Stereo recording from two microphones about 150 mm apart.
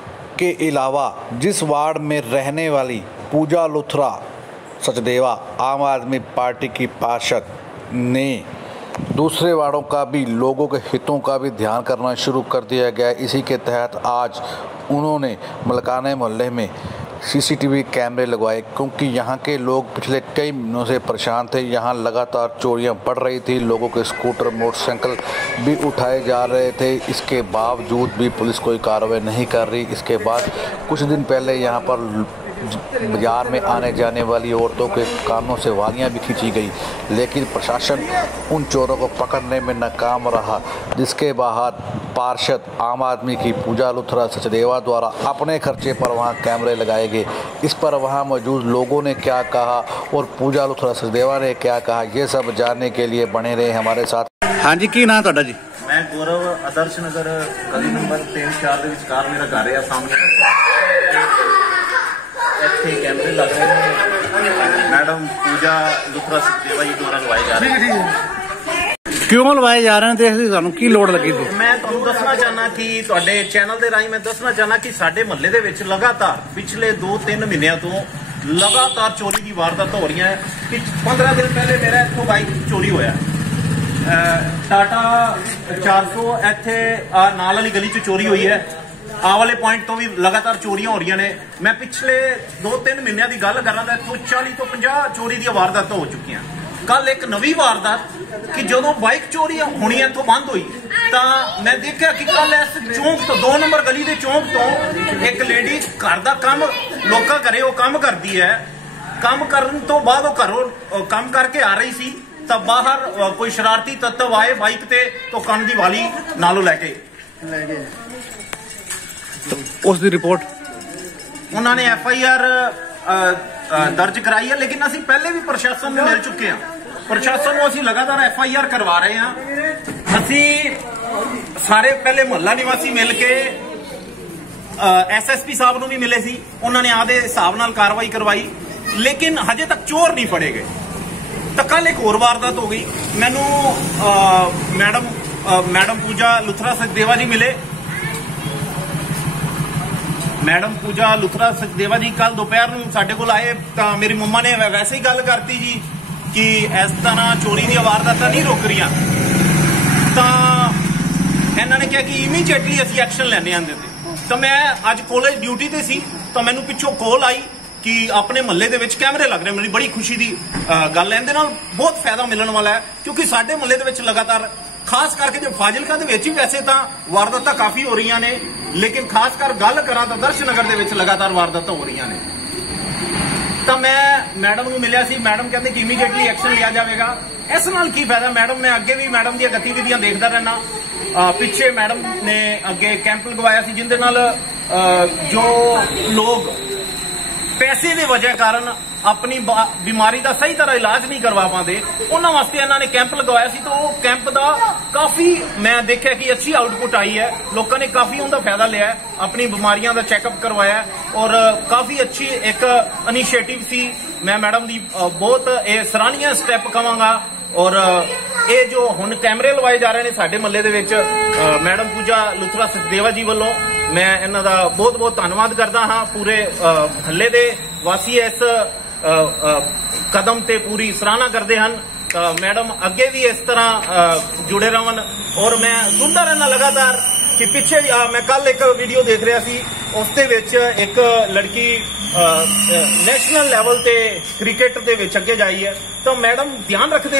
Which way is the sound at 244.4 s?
20° right (ahead or behind).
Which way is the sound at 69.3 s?
10° right (ahead or behind).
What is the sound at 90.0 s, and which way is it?
A man's voice, centre (ahead or behind).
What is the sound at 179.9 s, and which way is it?
A man's voice, 20° right (ahead or behind).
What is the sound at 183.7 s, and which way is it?
A man's voice, 25° right (ahead or behind).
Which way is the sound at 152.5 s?
5° right (ahead or behind).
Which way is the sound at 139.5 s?
Centre (ahead or behind).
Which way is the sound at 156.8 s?
10° right (ahead or behind).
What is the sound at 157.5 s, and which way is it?
Vehicle, 5° right (ahead or behind).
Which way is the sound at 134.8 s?
5° left (ahead or behind).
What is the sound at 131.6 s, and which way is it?
A man's voice, 10° left (ahead or behind).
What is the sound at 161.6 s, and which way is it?
A man's voice, 5° right (ahead or behind).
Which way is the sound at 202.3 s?
10° right (ahead or behind).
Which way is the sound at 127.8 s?
10° right (ahead or behind).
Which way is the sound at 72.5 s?
Centre (ahead or behind).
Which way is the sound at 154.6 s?
15° right (ahead or behind).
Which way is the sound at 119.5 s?
5° right (ahead or behind).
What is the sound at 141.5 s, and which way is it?
A man's voice, centre (ahead or behind).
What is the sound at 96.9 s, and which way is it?
A man's voice, centre (ahead or behind).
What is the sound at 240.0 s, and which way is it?
Speech, 15° right (ahead or behind).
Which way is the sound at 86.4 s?
5° right (ahead or behind).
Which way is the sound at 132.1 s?
5° right (ahead or behind).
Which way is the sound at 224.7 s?
10° right (ahead or behind).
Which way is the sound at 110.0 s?
Centre (ahead or behind).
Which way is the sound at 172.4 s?
20° right (ahead or behind).